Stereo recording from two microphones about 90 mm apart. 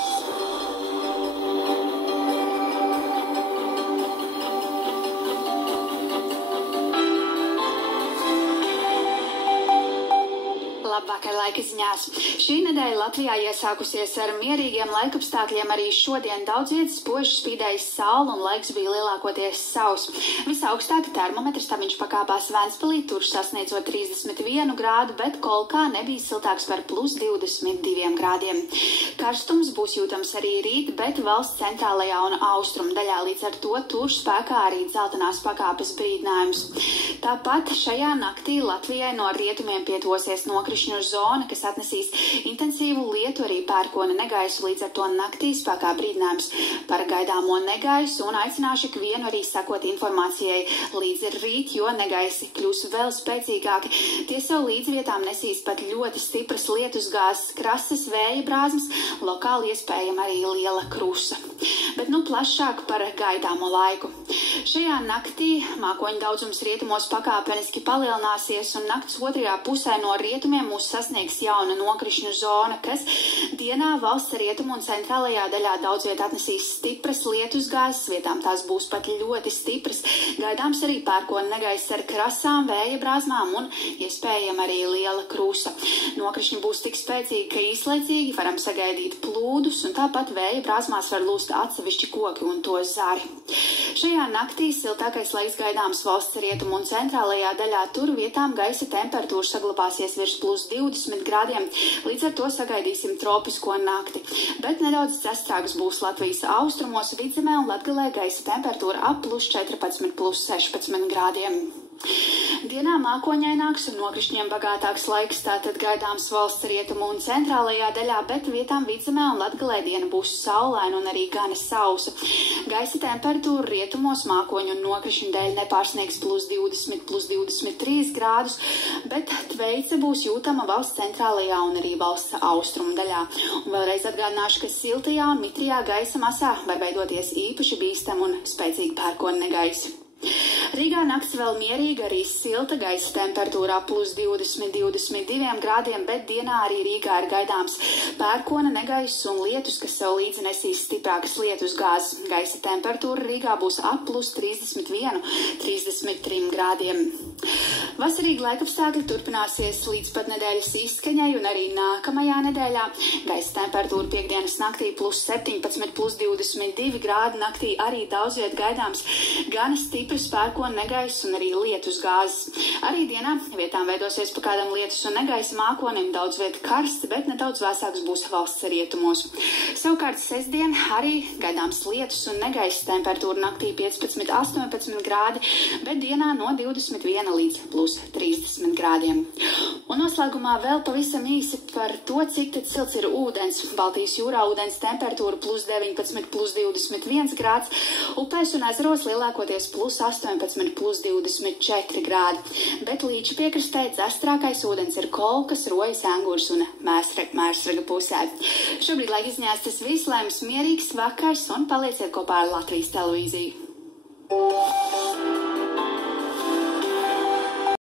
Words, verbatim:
Labvakar, laika ziņās. Šī nedēļa Latvijā iesākusies ar mierīgiem laikapstākļiem. Arī šodien daudz vietas spoži spīdējis saule un laiks bija lielākoties sauss. Visaugstāk termometrs taviņš pakāpās Ventspilī, tur sasniedzot trīsdesmit vienu grādu, bet Kolkā nebija siltāks par plus divdesmit diviem grādiem. Karstums būs jūtams arī rīt, bet valsts centrālajā un austrumu daļā, līdz ar to tur spēkā arī dzeltenās pakāpes brīdinājums. Tāpat šajā naktī Latvijai no rietumiem pietosies nokrišņu zona, kas atnesīs intensīvu lietu, arī pērkona negaisu, līdz ar to naktī spēkā brīdinājums par gaidāmo negaisu un aicināšu ikvienu arī sakot informācijai līdz rīt, jo negaisi kļūs vēl spēcīgāki. Tie sev līdz vietām nesīs pat ļoti stipras lietusgāzes, krasas, vēja brāzmas, lokāli iespējama arī liela krusa. Bet nu plašāk par gaidāmo laiku. Šajā naktī mākoņu daudzums rietumos pakāpeniski palielināsies un nakts otrajā pusē no rietumiem mūs sasniegs jauna nokrišņu zona, kas dienā valsts rietumu un centrālajā daļā daudz viet atnesīs stipras lietusgāzes, vietām tās būs pat ļoti stipras. Gaidāms arī pērkona negaiss ar krasām, vēja brāzmām un iespējama arī liela krusa. Nokrišņi būs tik spēcīgi, ka īslaicīgi varam sagaidīt plūdus un tāpat vēja brāzmās var lūst atsevišķi koki un to zari. Šajā naktī siltākais laiks gaidāms valsts rietumu un centrālajā daļā, tur vietām gaisa temperatūra saglabāsies virs plus divdesmit grādiem, līdz ar to sagaidīsim tropisko nakti. Bet nedaudz cestrāks būs Latvijas austrumos, Vidzemē un Latgalē gaisa temperatūra ap plus četrpadsmit, plus sešpadsmit grādiem. Dienā mākoņaināks un nokrišņiem bagātāks laiks, tātad gaidāms valsts rietumu un centrālajā daļā, bet vietām Vidzemē un Latgalē diena būs saulaina un arī gana sausa. Gaisa temperatūra rietumos mākoņu un nokrišņu dēļ nepārsniegs plus divdesmit, plus divdesmit trīs grādus, bet tveice būs jūtama valsts centrālajā un arī valsts austrumu daļā. Un vēlreiz atgādināšu, ka siltajā un mitrijā gaisa masā var veidoties īpaši bīstam un spēcīgi pērkona negaisi. Rīgā nakts vēl mierīga, arī silta, gaisa temperatūrā plus divdesmit, divdesmit diviem grādiem, bet dienā arī Rīgā ir gaidāms pērkona negaiss un lietus, kas sev līdzi nesīs stiprākas lietusgāzes. Gaisa temperatūra Rīgā būs ap plus trīsdesmit vienu, trīsdesmit trim grādiem. Vasarīgi laikapstākļi turpināsies līdz pat nedēļas izskaņai un arī nākamajā nedēļā. Gaisa temperatūra piekdienas naktī plus septiņpadsmit, plus divdesmit divi grādi, naktī arī daudz viet gaidāms gana stiprs pērkona negaiss un arī lietusgāzes. Arī dienā vietām veidosies pa kādam lietus un negaisa mākonim, daudz viet karsts, bet nedaudz vēsāks būs valsts rietumos. Savukārt sestdien arī gaidāms lietus un negaisa, temperatūra naktī piecpadsmit, astoņpadsmit grādi, bet dienā no divdesmit viena līdz plus trīsdesmit grādiem. Un noslēgumā vēl pavisam īsi par to, cik tad silts ir ūdens. Baltijas jūrā ūdens temperatūra plus deviņpadsmit, plus divdesmit viens grāds, upēs un ezeros lielākoties plus astoņpadsmit, plus divdesmit četri grādi. Bet līča piekrastē dzestrākais ūdens ir Kolkas, Rojas, Angurs un Mērsraga pusē. Šobrīd laika ziņās tas viss, lai jums mierīgs vakars un palieciet kopā ar Latvijas televīziju.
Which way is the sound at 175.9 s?
50° right (ahead or behind).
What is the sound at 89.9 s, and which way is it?
Speech, 40° right (ahead or behind).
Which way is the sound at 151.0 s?
35° right (ahead or behind).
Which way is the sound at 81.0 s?
35° right (ahead or behind).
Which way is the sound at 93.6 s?
45° right (ahead or behind).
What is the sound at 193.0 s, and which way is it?
Speech, 35° right (ahead or behind).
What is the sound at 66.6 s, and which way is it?
Speech, 40° right (ahead or behind).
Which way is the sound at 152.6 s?
40° right (ahead or behind).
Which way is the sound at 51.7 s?
40° right (ahead or behind).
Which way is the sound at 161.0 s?
40° right (ahead or behind).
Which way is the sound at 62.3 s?
40° right (ahead or behind).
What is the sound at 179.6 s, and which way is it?
Speech, 35° right (ahead or behind).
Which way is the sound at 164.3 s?
30° right (ahead or behind).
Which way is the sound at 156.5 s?
45° right (ahead or behind).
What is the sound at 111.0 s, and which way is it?
A woman's voice, 45° right (ahead or behind).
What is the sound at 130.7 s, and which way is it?
A woman's voice, 40° right (ahead or behind).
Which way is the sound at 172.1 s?
30° right (ahead or behind).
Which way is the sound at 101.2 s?
50° right (ahead or behind).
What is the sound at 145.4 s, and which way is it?
A woman's voice, 45° right (ahead or behind).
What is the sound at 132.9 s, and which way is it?
A woman's voice, 45° right (ahead or behind).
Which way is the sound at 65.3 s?
50° right (ahead or behind).